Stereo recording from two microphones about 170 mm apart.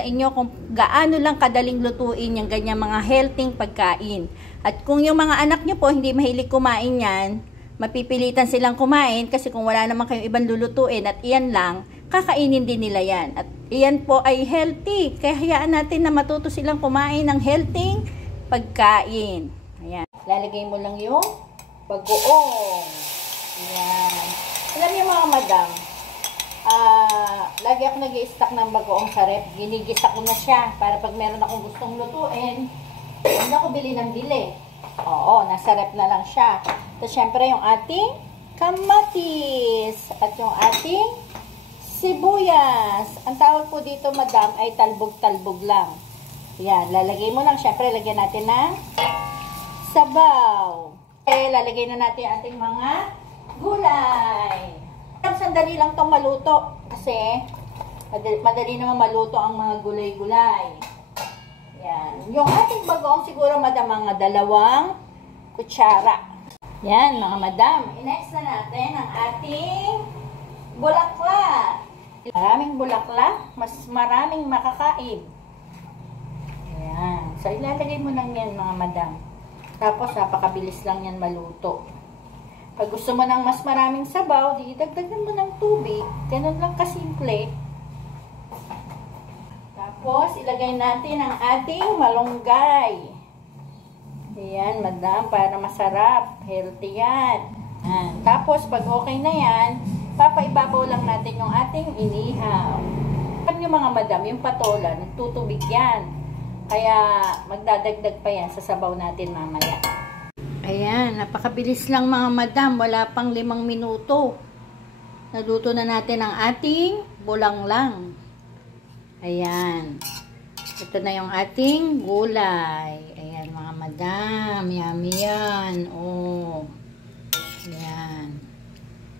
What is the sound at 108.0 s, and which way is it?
A woman's voice, 60° right (ahead or behind).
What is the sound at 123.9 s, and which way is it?
A woman's voice, 25° left (ahead or behind).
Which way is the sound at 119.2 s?
15° left (ahead or behind).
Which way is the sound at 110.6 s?
15° left (ahead or behind).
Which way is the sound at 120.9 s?
15° left (ahead or behind).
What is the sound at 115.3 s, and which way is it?
A woman's voice, 20° left (ahead or behind).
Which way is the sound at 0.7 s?
Centre (ahead or behind).